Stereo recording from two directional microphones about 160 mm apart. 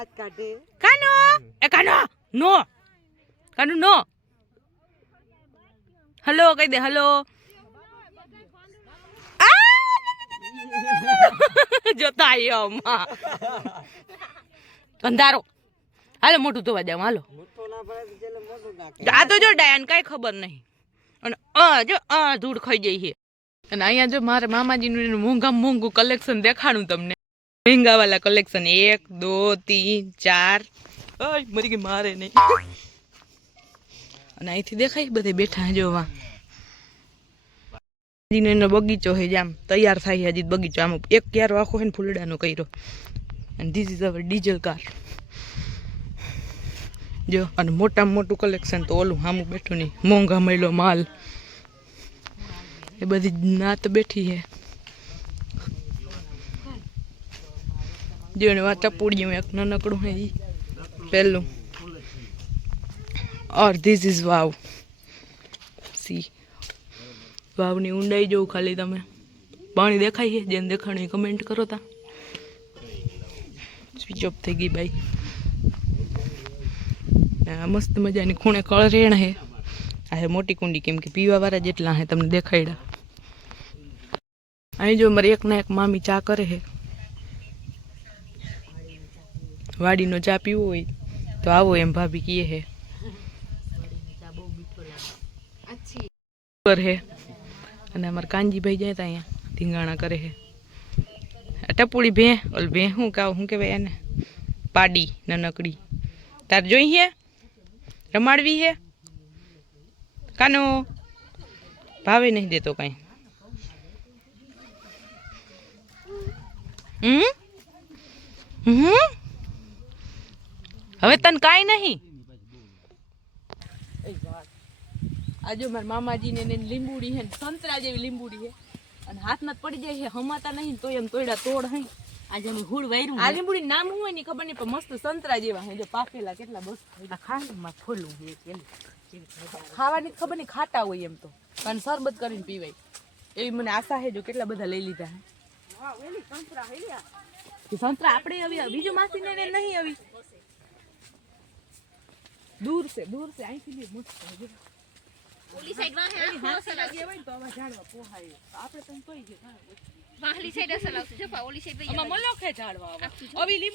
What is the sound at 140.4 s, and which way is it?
Speech, 15° left (ahead or behind).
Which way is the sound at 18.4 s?
30° right (ahead or behind).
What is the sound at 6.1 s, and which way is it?
Speech, 5° left (ahead or behind).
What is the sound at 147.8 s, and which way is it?
A woman's voice, 40° right (ahead or behind).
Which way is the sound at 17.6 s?
10° right (ahead or behind).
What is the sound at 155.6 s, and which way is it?
Speech, 50° right (ahead or behind).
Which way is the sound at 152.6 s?
40° right (ahead or behind).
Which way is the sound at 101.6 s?
Centre (ahead or behind).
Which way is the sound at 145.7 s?
25° right (ahead or behind).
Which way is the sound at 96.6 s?
5° left (ahead or behind).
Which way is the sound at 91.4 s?
20° right (ahead or behind).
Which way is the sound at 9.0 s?
Centre (ahead or behind).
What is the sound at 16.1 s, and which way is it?
Speech, 5° left (ahead or behind).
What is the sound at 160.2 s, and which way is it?
Speech, 50° left (ahead or behind).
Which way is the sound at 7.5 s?
35° left (ahead or behind).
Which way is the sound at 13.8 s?
5° left (ahead or behind).